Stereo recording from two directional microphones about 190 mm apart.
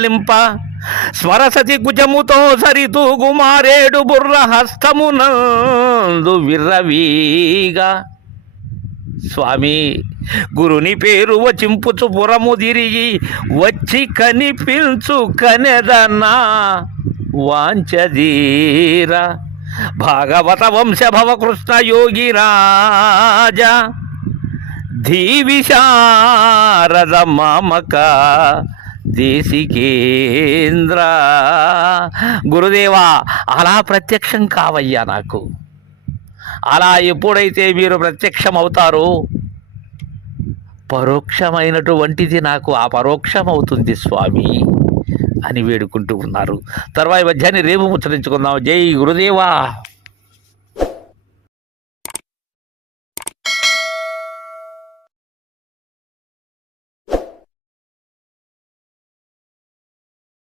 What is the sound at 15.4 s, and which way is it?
Speech, 30° right (ahead or behind).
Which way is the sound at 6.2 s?
35° right (ahead or behind).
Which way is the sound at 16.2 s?
30° right (ahead or behind).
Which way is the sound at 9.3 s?
40° right (ahead or behind).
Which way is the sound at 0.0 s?
50° right (ahead or behind).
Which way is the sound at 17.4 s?
30° right (ahead or behind).